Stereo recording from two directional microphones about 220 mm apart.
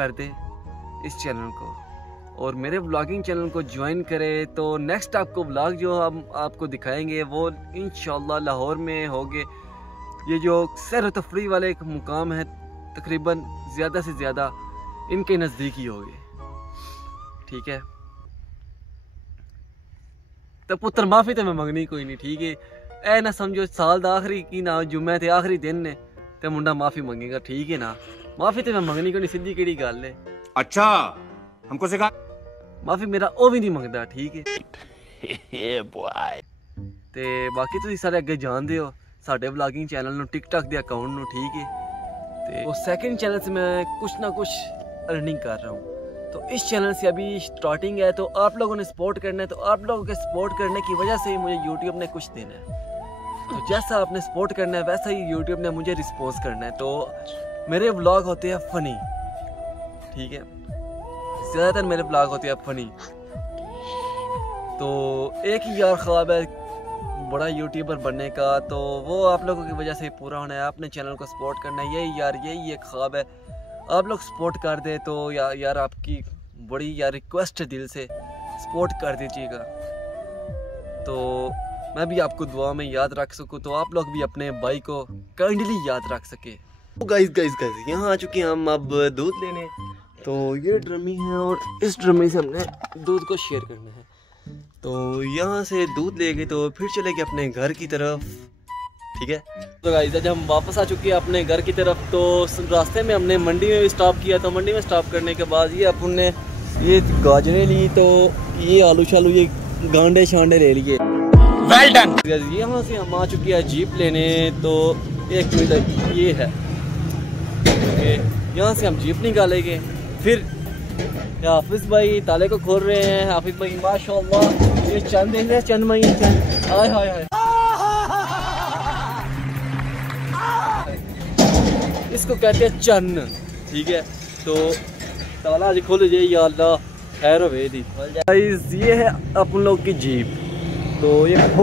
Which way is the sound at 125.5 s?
10° left (ahead or behind).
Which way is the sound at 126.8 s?
5° left (ahead or behind).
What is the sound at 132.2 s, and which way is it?
Speech, 5° left (ahead or behind).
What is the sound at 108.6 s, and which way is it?
Speech, 35° right (ahead or behind).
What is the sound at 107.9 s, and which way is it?
Speech, 45° right (ahead or behind).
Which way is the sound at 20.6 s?
5° left (ahead or behind).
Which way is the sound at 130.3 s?
Centre (ahead or behind).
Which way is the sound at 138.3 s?
10° right (ahead or behind).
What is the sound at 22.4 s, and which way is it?
Music, centre (ahead or behind).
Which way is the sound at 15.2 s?
20° right (ahead or behind).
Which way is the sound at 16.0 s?
Centre (ahead or behind).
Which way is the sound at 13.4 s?
Centre (ahead or behind).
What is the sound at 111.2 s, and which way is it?
Speech, centre (ahead or behind).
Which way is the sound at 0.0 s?
Centre (ahead or behind).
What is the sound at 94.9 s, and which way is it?
Speech, 5° left (ahead or behind).